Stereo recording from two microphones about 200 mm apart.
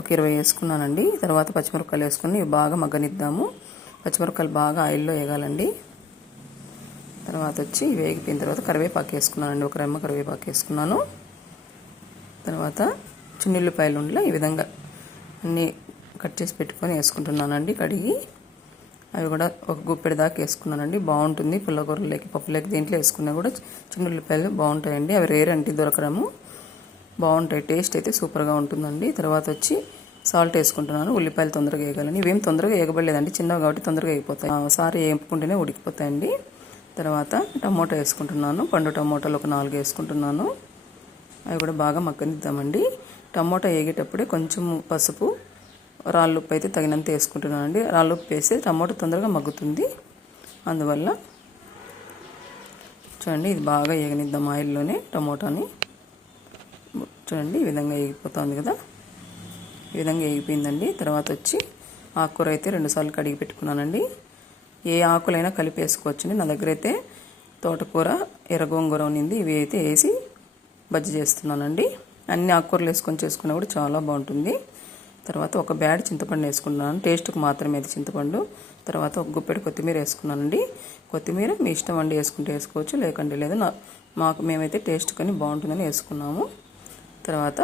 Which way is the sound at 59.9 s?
15° left (ahead or behind).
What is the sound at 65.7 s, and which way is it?
A woman's voice, 15° left (ahead or behind).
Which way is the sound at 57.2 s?
10° left (ahead or behind).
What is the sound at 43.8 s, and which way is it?
A woman's voice, 10° left (ahead or behind).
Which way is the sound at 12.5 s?
20° left (ahead or behind).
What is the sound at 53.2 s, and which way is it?
A woman's voice, 15° left (ahead or behind).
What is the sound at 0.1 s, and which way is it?
Speech, 20° left (ahead or behind).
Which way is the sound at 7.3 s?
15° left (ahead or behind).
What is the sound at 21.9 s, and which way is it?
A woman's voice, 20° left (ahead or behind).